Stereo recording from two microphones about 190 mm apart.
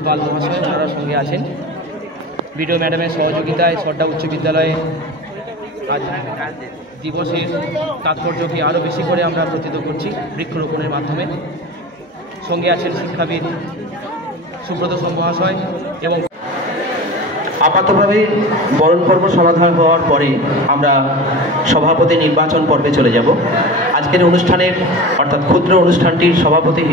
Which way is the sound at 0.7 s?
60° right (ahead or behind).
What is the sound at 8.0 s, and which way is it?
A man's voice, 60° right (ahead or behind).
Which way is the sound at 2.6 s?
50° right (ahead or behind).